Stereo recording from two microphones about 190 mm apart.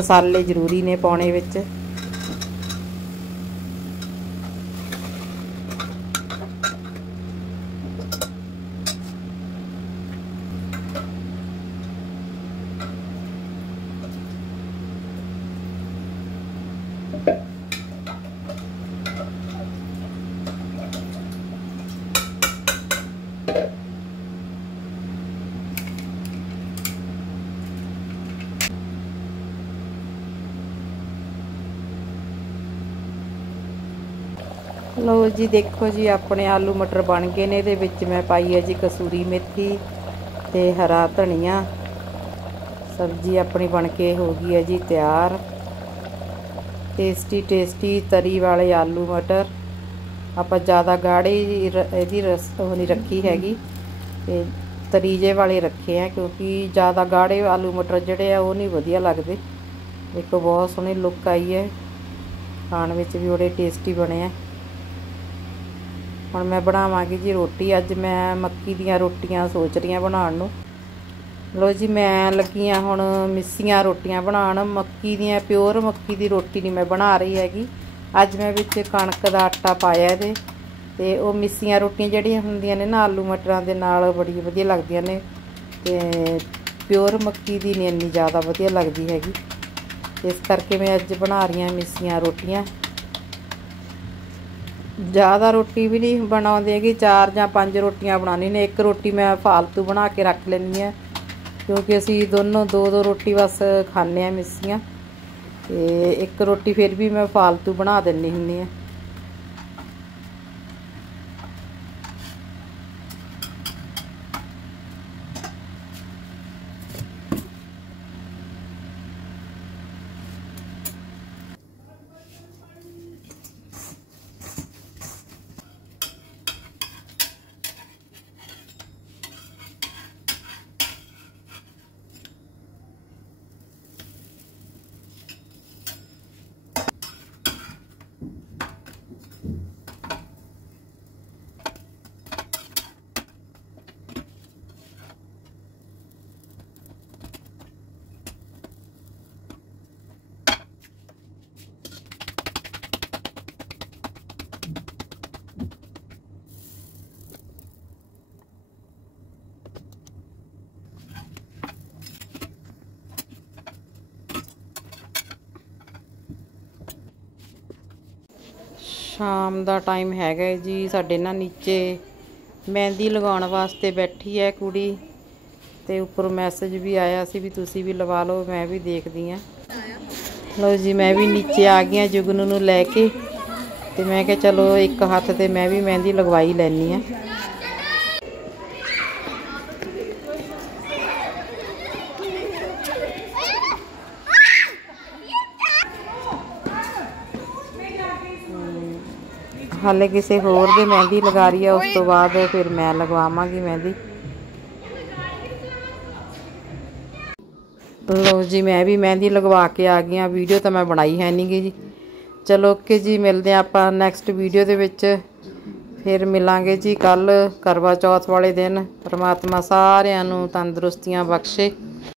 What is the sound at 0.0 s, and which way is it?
A woman's voice, 10° right (ahead or behind).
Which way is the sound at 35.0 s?
10° right (ahead or behind).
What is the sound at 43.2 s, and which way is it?
Speech, 10° right (ahead or behind).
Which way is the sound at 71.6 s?
10° right (ahead or behind).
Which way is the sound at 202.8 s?
15° right (ahead or behind).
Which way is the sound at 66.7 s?
10° right (ahead or behind).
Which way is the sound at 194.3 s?
65° right (ahead or behind).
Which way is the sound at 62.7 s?
5° right (ahead or behind).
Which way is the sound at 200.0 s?
10° right (ahead or behind).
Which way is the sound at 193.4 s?
30° left (ahead or behind).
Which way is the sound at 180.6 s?
5° left (ahead or behind).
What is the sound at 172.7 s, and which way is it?
Speech, 10° left (ahead or behind).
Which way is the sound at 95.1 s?
10° right (ahead or behind).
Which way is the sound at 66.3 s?
10° right (ahead or behind).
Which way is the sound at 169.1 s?
5° right (ahead or behind).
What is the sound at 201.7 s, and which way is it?
Speech, centre (ahead or behind).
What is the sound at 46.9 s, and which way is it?
Speech, 10° right (ahead or behind).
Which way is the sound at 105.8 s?
15° right (ahead or behind).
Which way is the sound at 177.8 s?
5° right (ahead or behind).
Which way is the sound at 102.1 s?
10° right (ahead or behind).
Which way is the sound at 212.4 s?
5° right (ahead or behind).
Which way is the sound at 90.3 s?
5° right (ahead or behind).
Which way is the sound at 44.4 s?
10° right (ahead or behind).